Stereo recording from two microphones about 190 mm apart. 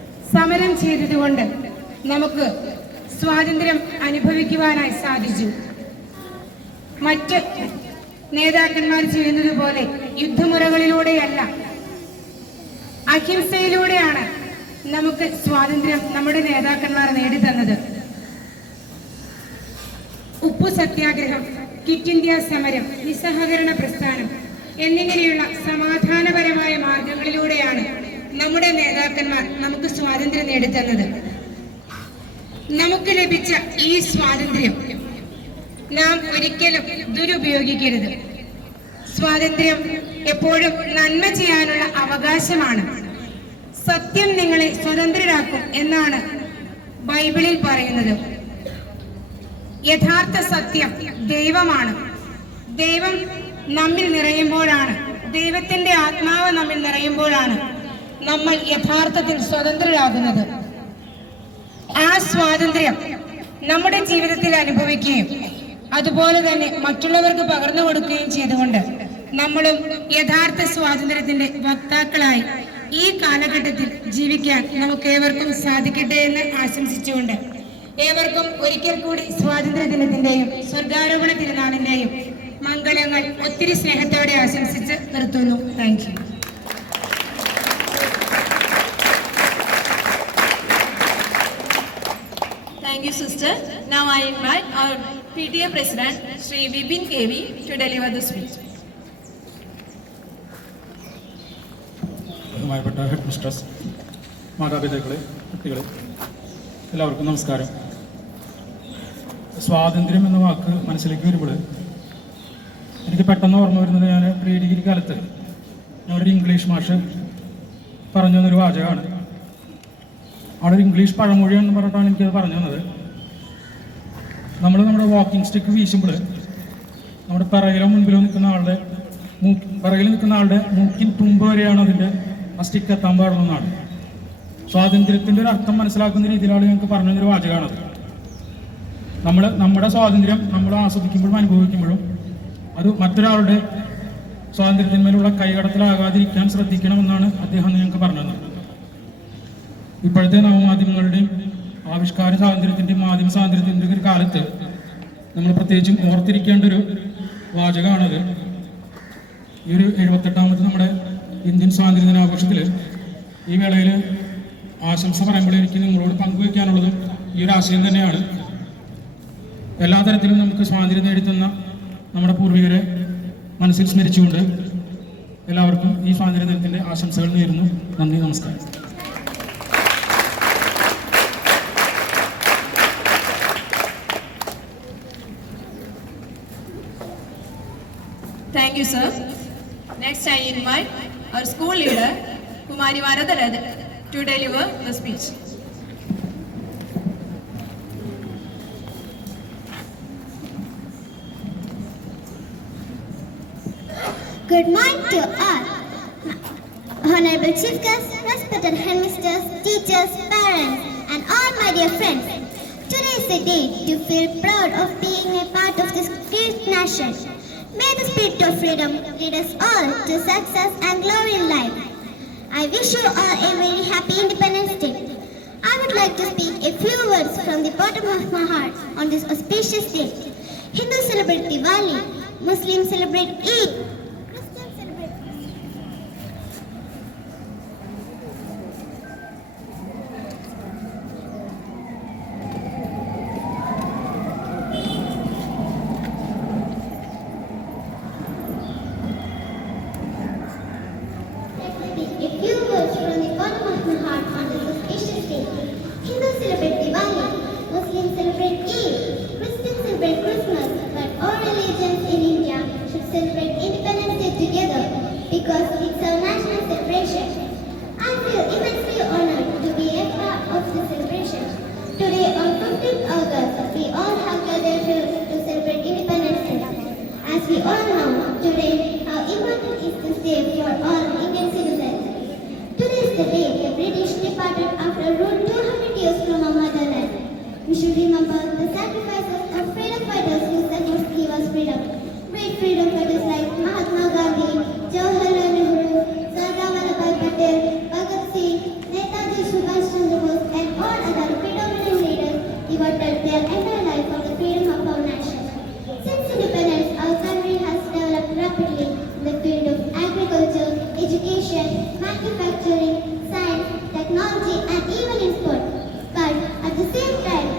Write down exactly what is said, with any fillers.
സമരം ചെയ്തതുകൊണ്ട് നമുക്ക് സ്വാതന്ത്ര്യം അനുഭവിക്കുവാനായി സാധിച്ചു. മറ്റ് നേതാക്കന്മാർ ചെയ്യുന്നത് പോലെ യുദ്ധമുറകളിലൂടെയല്ല, അഹിംസയിലൂടെയാണ് നമുക്ക് സ്വാതന്ത്ര്യം നമ്മുടെ നേതാക്കന്മാർ നേടിത്തന്നത്. ഉപ്പു സത്യാഗ്രഹം, ക്വിറ്റ് ഇന്ത്യ സമരം, നിസ്സഹകരണ പ്രസ്ഥാനം എന്നിങ്ങനെയുള്ള സമാധാനപരമായ മാർഗങ്ങളിലൂടെയാണ് നമ്മുടെ നേതാക്കന്മാർ നമുക്ക് സ്വാതന്ത്ര്യം നേടിത്തന്നത്. നമുക്ക് ലഭിച്ച ഈ സ്വാതന്ത്ര്യം നാം ഒരിക്കലും ദുരുപയോഗിക്കരുത്. സ്വാതന്ത്ര്യം എപ്പോഴും നന്മ ചെയ്യാനുള്ള അവകാശമാണ്. സത്യം നിങ്ങളെ സ്വതന്ത്രരാക്കും എന്നാണ് ബൈബിളിൽ പറയുന്നത്. യഥാർത്ഥ സത്യം ദൈവമാണ്. ദൈവം നമ്മിൽ നിറയുമ്പോഴാണ്, ദൈവത്തിന്റെ ആത്മാവ് നമ്മിൽ നിറയുമ്പോഴാണ് നമ്മൾ യഥാർത്ഥത്തിൽ സ്വതന്ത്രരാകുന്നത്. ആ സ്വാതന്ത്ര്യം നമ്മുടെ ജീവിതത്തിൽ അനുഭവിക്കുകയും അതുപോലെ തന്നെ മറ്റുള്ളവർക്ക് പകർന്നു കൊടുക്കുകയും ചെയ്തുകൊണ്ട് നമ്മളും യഥാർത്ഥ സ്വാതന്ത്ര്യത്തിന്റെ വക്താക്കളായി ഈ കാലഘട്ടത്തിൽ ജീവിക്കാൻ നമുക്ക് ഏവർക്കും സാധിക്കട്ടെ എന്ന് ആശംസിച്ചുകൊണ്ട് ഏവർക്കും ഒരിക്കൽ കൂടി സ്വാതന്ത്ര്യ ദിനത്തിന്റെയും സ്വർഗാരോപണ തിരുനാളിന്റെയും മംഗളങ്ങൾ ഒത്തിരി സ്നേഹത്തോടെ ആശംസിച്ച് നിർത്തുന്നു. Thank you. Thank you, sister. Now I invite our P T A President, Shri Vipin K V, to deliver the speech. ബഹുമാനപ്പെട്ട ഹെഡ് മിസ്ട്രസ്, മാതാപിതാക്കളെ, കുട്ടികളെ, എല്ലാവർക്കും നമസ്കാരം. സ്വാതന്ത്ര്യം എന്ന വാക്ക് മനസ്സിലേക്ക് വരുമ്പോൾ എനിക്ക് പെട്ടെന്ന് ഓർമ്മ വരുന്നത്, ഞാൻ പ്രീ ഡിഗ്രി കാലത്ത് ഞങ്ങളുടെ ഇംഗ്ലീഷ് മാഷ് പറഞ്ഞു തന്നൊരു വാചകമാണ്. അവിടെ ഒരു ഇംഗ്ലീഷ് പഴമൊഴി എന്ന് പറഞ്ഞിട്ടാണ് എനിക്കത് പറഞ്ഞു തന്നത്. നമ്മൾ നമ്മുടെ വാക്കിംഗ് സ്റ്റിക്ക് വീശുമ്പോൾ നമ്മുടെ പിറകിലോ മുൻപിലോ നിൽക്കുന്ന ആളുടെ മൂ പിറകിൽ നിൽക്കുന്ന ആളുടെ മൂക്കിൻ തുമ്പ് വരെയാണ് അതിൻ്റെ ആ സ്റ്റിക്ക് എത്താൻ പാടുള്ളതെന്നാണ്. സ്വാതന്ത്ര്യത്തിൻ്റെ ഒരു അർത്ഥം മനസ്സിലാക്കുന്ന രീതിയിലാണ് ഞങ്ങൾക്ക് പറഞ്ഞു തന്നൊരു വാചകമാണത്. നമ്മൾ നമ്മുടെ സ്വാതന്ത്ര്യം നമ്മൾ ആസ്വദിക്കുമ്പോഴും അനുഭവിക്കുമ്പോഴും അത് മറ്റൊരാളുടെ സ്വാതന്ത്ര്യത്തിന്മേലുള്ള കൈകടത്തലാകാതിരിക്കാൻ ശ്രദ്ധിക്കണമെന്നാണ് അദ്ദേഹം ഞങ്ങൾക്ക് പറഞ്ഞു തന്നത്. ഇപ്പോഴത്തെ നവമാധ്യമങ്ങളുടെയും ആവിഷ്കാര സ്വാതന്ത്ര്യത്തിൻ്റെയും മാധ്യമ സ്വാതന്ത്ര്യത്തിൻ്റെ ഒരു കാലത്ത് നമ്മൾ പ്രത്യേകിച്ചും ഓർത്തിരിക്കേണ്ട ഒരു വാചകമാണത്. ഈ ഒരു എഴുപത്തെട്ടാമത്തെ നമ്മുടെ ഇന്ത്യൻ സ്വാതന്ത്ര്യ ദിനാഘോഷത്തിൽ ഈ വേളയിൽ ആശംസ പറയുമ്പോൾ എനിക്ക് നിങ്ങളോട് പങ്കുവയ്ക്കാനുള്ളതും ഈ ഒരു ആശയം തന്നെയാണ്. എല്ലാ തരത്തിലും നമുക്ക് സ്വാതന്ത്ര്യം നേടിത്തന്ന നമ്മുടെ പൂർവികരെ മനസ്സിൽ സ്മരിച്ചുകൊണ്ട് എല്ലാവർക്കും ഈ സ്വാതന്ത്ര്യ ദിനത്തിൻ്റെ ആശംസകൾ നേരുന്നു. നന്ദി, നമസ്കാരം. Thank you, sir. Next, I invite our school leader, Kumari Varadarajan, to deliver the speech. Good morning to all. Honorable Chief Guest, respected headmasters, teachers, parents, and all my dear friends. Today is a day to feel proud of being a part of this great nation. May the spirit of freedom lead us all to success and glory in life. I wish you all a very happy Independence Day. I would like to speak a few words from the bottom of my heart on this auspicious day. Hindus celebrate Diwali, Muslims celebrate Eid, Christians celebrate Christmas, but all religions in India should celebrate Independence Day together because it's our national celebration. I feel immensely honored to be a part of the celebration. Today on fifteenth August, we all have gathered here to celebrate Independence Day. As we all know today how important is this day for all Indian citizens. Today is the day the British departed after rule two hundred years from our motherland. We should remember the sacrifices of freedom fighters who set out to give us freedom. Great freedom fighters like Mahatma Gandhi, Jawaharlal Nehru, Sardar Vallabhbhai Patel, Bhagat Singh, Netaji Subhash Chandra Bose, and all other predominant leaders devoted their entire life for the freedom of our nation. Since independence, our country has developed rapidly in the field of agriculture, education, manufacturing, science, technology, and even in sport. But at the same time,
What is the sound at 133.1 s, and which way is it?
A man's voice, 50° left (ahead or behind).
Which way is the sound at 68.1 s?
35° right (ahead or behind).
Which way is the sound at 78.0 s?
25° right (ahead or behind).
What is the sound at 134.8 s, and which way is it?
A man's voice, 50° left (ahead or behind).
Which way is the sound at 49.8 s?
50° left (ahead or behind).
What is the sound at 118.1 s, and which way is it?
A man's voice, 50° left (ahead or behind).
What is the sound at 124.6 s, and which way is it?
A man's voice, 55° left (ahead or behind).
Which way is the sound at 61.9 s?
5° left (ahead or behind).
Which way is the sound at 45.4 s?
45° left (ahead or behind).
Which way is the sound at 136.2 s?
50° left (ahead or behind).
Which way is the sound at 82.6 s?
55° left (ahead or behind).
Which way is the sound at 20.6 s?
60° left (ahead or behind).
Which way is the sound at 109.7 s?
45° left (ahead or behind).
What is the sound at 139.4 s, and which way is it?
A man's voice, 45° left (ahead or behind).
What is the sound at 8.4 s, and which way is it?
A man's voice, 45° left (ahead or behind).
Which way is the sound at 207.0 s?
50° left (ahead or behind).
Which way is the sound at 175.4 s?
50° left (ahead or behind).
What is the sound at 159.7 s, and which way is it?
A man's voice, 60° left (ahead or behind).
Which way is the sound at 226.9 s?
55° left (ahead or behind).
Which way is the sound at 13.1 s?
50° left (ahead or behind).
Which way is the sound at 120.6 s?
50° left (ahead or behind).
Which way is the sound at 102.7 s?
40° left (ahead or behind).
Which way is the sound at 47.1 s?
45° left (ahead or behind).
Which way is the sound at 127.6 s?
55° left (ahead or behind).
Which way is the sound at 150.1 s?
55° left (ahead or behind).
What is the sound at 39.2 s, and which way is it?
A man's voice, 50° left (ahead or behind).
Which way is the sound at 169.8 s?
60° left (ahead or behind).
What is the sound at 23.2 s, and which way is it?
A man's voice, 60° left (ahead or behind).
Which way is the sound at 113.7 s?
50° left (ahead or behind).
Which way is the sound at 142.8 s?
55° left (ahead or behind).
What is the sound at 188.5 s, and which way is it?
A woman's voice, 45° left (ahead or behind).